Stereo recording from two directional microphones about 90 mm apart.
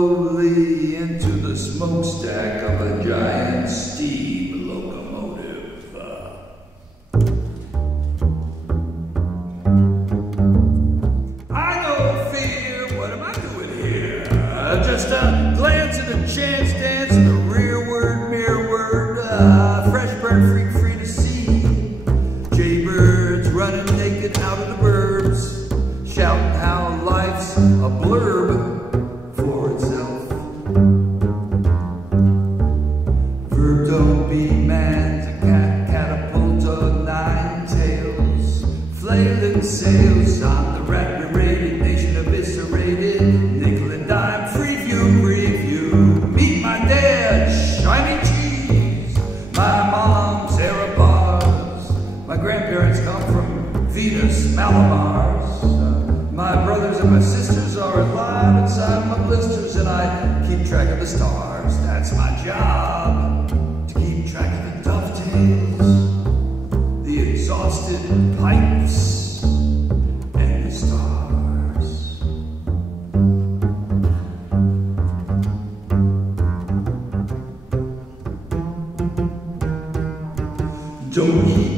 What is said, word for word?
Slowly into the smokestack of a giant steam locomotive. I don't fear, what am I doing here? Uh, just a glance at a chance dance in the rearward, mirrorward, uh, fresh bird freak free to see. Jaybirds running naked out of the burbs, shouting how life's a blurb for itself. Verb don't be mad to cat catapult on nine tails, flailing sails on the rat berated nation eviscerated, nickel and dime free view preview. Meet my dad, shiny cheese. My mom, Sarah Bars. My grandparents come from Venus, Malamars. My brothers and my sisters are alive inside my blisters, and I keep track of the stars. That's my job, to keep track of the dovetails, the exhausted pipes, and the stars. Don't eat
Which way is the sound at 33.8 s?
35° right (ahead or behind).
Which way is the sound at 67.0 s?
35° right (ahead or behind).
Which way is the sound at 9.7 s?
Centre (ahead or behind).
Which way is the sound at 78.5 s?
5° right (ahead or behind).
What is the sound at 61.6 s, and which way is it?
Music, 35° right (ahead or behind).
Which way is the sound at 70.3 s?
35° right (ahead or behind).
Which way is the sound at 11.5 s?
30° right (ahead or behind).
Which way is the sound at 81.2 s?
35° right (ahead or behind).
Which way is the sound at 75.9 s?
Centre (ahead or behind).